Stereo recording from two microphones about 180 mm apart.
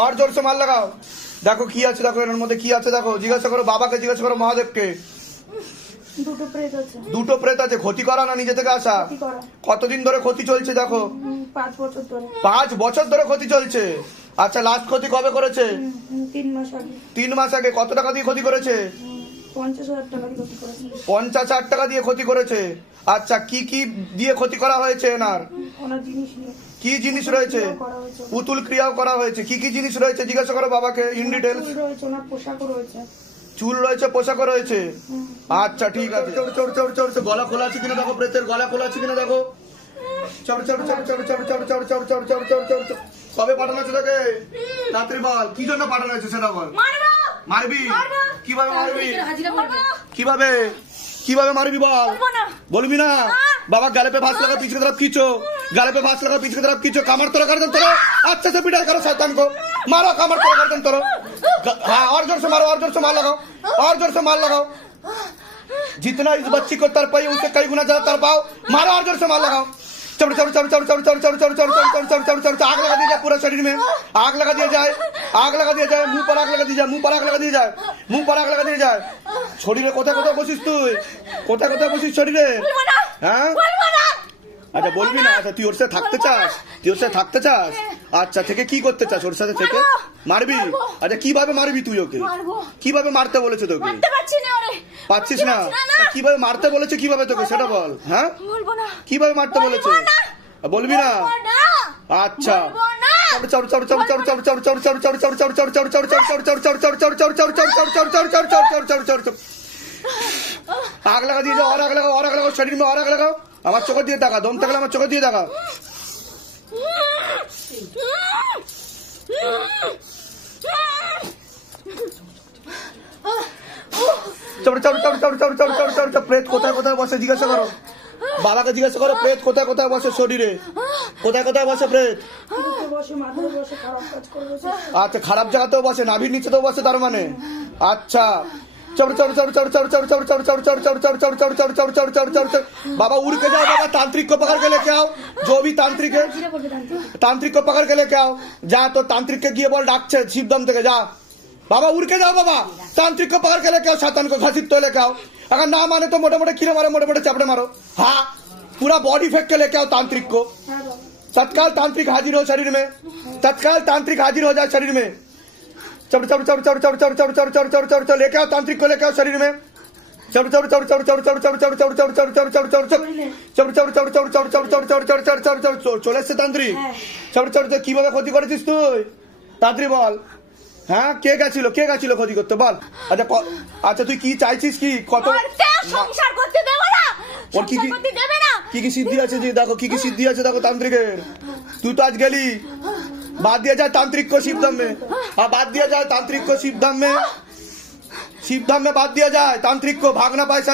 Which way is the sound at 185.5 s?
Centre (ahead or behind).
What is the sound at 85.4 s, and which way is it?
A man's voice, 40° right (ahead or behind).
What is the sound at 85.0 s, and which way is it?
Speech, 15° right (ahead or behind).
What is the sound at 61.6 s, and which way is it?
A man's voice, 35° right (ahead or behind).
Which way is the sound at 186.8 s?
10° left (ahead or behind).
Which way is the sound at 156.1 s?
35° right (ahead or behind).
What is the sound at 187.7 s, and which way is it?
A child's voice, 10° right (ahead or behind).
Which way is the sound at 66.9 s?
35° right (ahead or behind).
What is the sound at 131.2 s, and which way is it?
A man's voice, 45° right (ahead or behind).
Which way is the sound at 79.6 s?
30° right (ahead or behind).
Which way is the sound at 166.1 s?
45° right (ahead or behind).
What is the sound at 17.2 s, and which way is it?
A man's voice, 30° right (ahead or behind).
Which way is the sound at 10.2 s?
25° right (ahead or behind).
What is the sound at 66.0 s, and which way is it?
A man's voice, 40° right (ahead or behind).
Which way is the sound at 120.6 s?
15° right (ahead or behind).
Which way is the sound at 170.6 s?
45° right (ahead or behind).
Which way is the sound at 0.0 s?
35° right (ahead or behind).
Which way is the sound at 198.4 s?
45° right (ahead or behind).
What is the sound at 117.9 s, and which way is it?
Screaming, 30° right (ahead or behind).